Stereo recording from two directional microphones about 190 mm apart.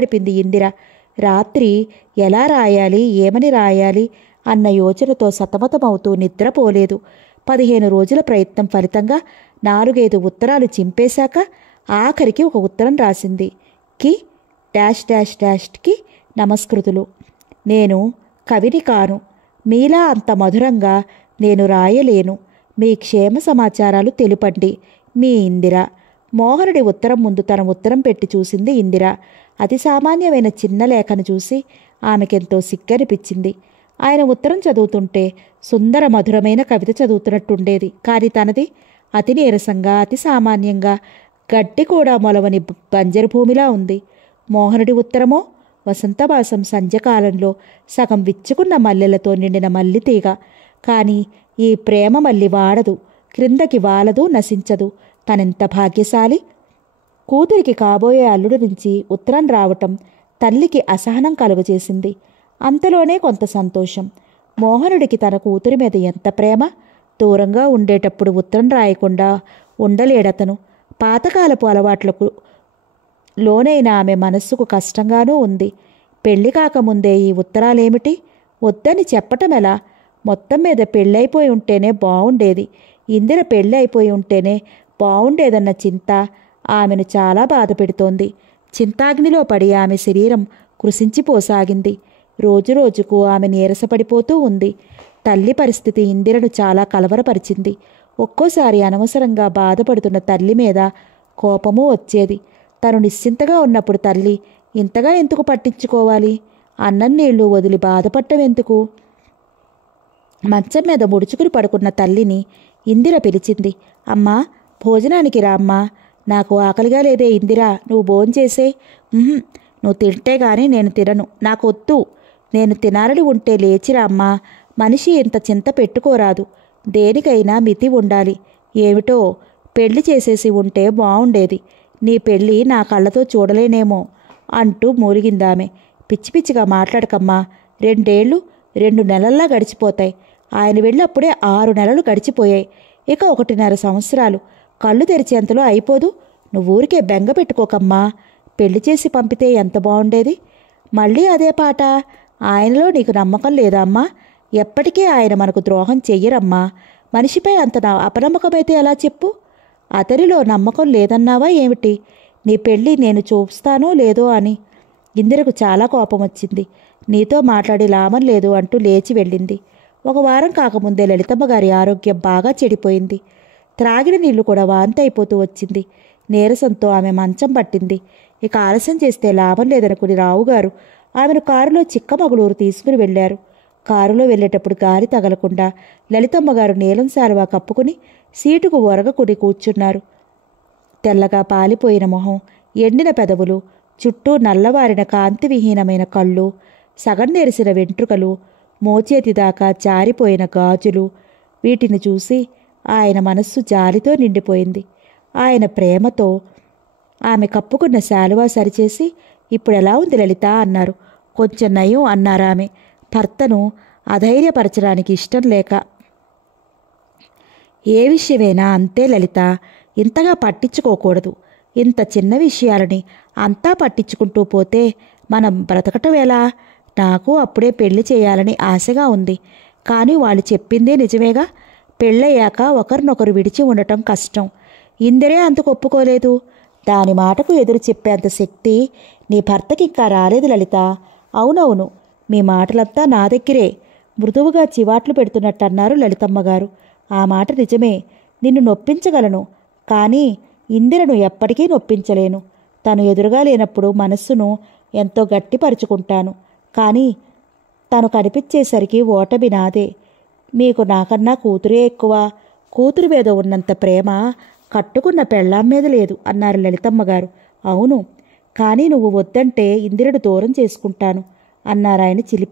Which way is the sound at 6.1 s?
50° right (ahead or behind).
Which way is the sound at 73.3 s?
45° right (ahead or behind).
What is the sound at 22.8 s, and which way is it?
Speech, 45° right (ahead or behind).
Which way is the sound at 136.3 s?
45° right (ahead or behind).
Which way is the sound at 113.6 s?
50° right (ahead or behind).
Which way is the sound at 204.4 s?
45° right (ahead or behind).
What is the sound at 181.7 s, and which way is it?
A woman's voice, 45° right (ahead or behind).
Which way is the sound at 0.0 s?
45° right (ahead or behind).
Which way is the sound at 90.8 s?
50° right (ahead or behind).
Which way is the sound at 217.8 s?
55° right (ahead or behind).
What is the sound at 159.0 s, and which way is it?
A woman's voice, 45° right (ahead or behind).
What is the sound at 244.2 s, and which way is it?
Speech, 35° right (ahead or behind).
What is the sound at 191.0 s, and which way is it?
A woman's voice, 50° right (ahead or behind).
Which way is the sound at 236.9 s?
30° right (ahead or behind).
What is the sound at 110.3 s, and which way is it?
Speech, 50° right (ahead or behind).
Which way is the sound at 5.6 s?
20° right (ahead or behind).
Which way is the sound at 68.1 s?
45° right (ahead or behind).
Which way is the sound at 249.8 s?
40° right (ahead or behind).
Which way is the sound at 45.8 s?
45° right (ahead or behind).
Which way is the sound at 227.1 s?
55° right (ahead or behind).